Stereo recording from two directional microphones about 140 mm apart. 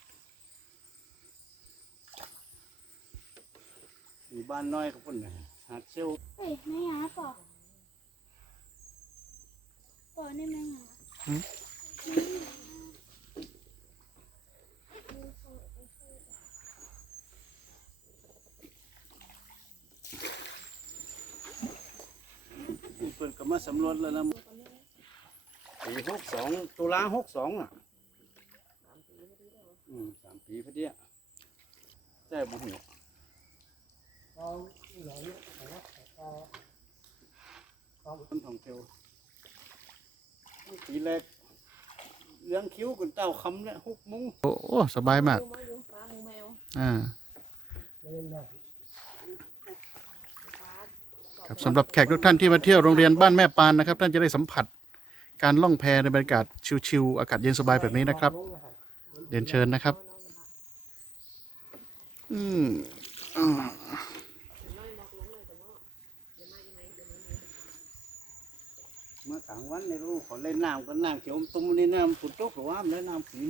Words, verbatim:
มีบ้านน้อยก็ปุ่นเลยหาเชี่ยวเฮ้ยแม่หาป่อป่อนี่แม่หาเปิดก็มาสำรวจแล้วนะปีหกสองตุลาหกสองอ่ะอืมสามปีพอดีอ่ะแต่บุญเนี่ยต้นทองเทียวปีแรกเลี้ยงคิ้วกันเต้าคำเนี่ยหกมุ้งโอ้สบายมากอ่าครับสำหรับแขกทุกท่านที่มาเที่ยวโรงเรียนบ้านแม่ปานนะครับท่านจะได้สัมผัสการล่องแพในบรรยากาศชิวๆอากาศเย็นสบายแบบนี้นะครับเรียนเชิญนะครับอืมอ่าเมื่อกลางวันในรูเขาเล่นน้ำกันน้ำเขียวตุ้มนี่น้ำฝนตกหรือว่าแล้วน้ำสี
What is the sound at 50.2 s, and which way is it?
Rowboat, 5° left (ahead or behind).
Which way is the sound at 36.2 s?
15° left (ahead or behind).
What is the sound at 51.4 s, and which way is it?
Speech, 5° left (ahead or behind).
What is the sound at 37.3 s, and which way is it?
Cricket, 5° right (ahead or behind).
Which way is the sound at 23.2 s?
40° right (ahead or behind).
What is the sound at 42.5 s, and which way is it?
Speech, 20° right (ahead or behind).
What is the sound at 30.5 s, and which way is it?
Speech, 10° left (ahead or behind).